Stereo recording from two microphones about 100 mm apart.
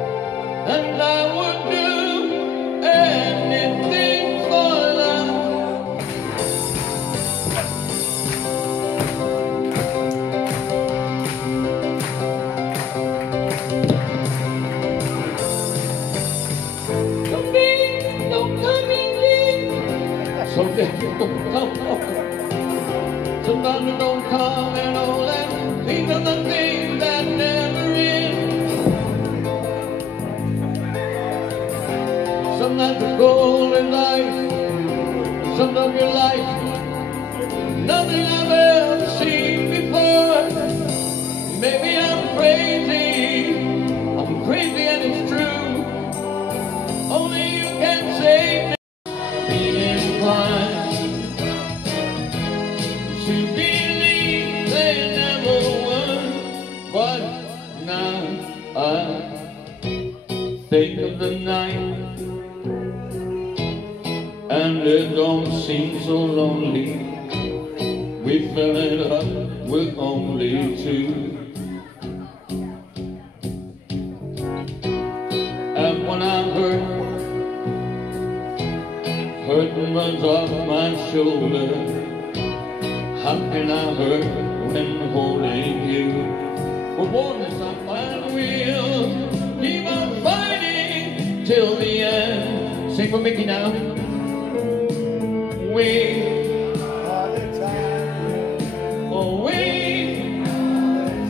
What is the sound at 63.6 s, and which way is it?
Music, 15° right (ahead or behind).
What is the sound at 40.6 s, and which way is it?
Music, 20° right (ahead or behind).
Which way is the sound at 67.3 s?
15° right (ahead or behind).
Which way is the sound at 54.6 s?
15° right (ahead or behind).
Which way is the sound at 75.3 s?
15° right (ahead or behind).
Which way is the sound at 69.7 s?
15° right (ahead or behind).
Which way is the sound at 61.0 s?
15° right (ahead or behind).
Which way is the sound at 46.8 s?
20° right (ahead or behind).